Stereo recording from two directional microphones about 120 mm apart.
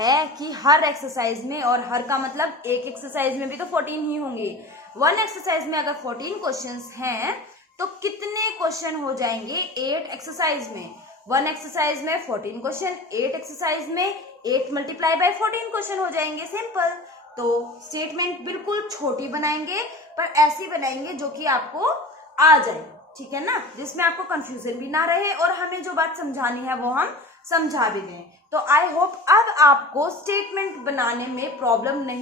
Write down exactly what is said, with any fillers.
है कि हर एक्सरसाइज में, और हर का मतलब एक एक्सरसाइज में भी तो फोर्टीन ही होंगे, वन एक्सरसाइज में अगर फोर्टीन क्वेश्चंस हैं तो कितने क्वेश्चन हो जाएंगे एट एक्सरसाइज में। वन एक्सरसाइज में फोर्टीन क्वेश्चन, एट एक्सरसाइज में eight multiply by fourteen question हो जाएंगे, सिंपल। तो स्टेटमेंट बिल्कुल छोटी बनाएंगे, पर ऐसी बनाएंगे जो कि आपको आ जाए, ठीक है ना, जिसमें आपको कंफ्यूजन भी ना रहे और हमें जो बात समझानी है वो हम समझा भी दें। तो आई होप अब आपको स्टेटमेंट बनाने में प्रॉब्लम नहीं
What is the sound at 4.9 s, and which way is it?
A woman's voice, 25° right (ahead or behind).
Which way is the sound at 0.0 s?
30° right (ahead or behind).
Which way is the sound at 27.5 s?
30° right (ahead or behind).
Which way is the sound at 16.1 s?
20° right (ahead or behind).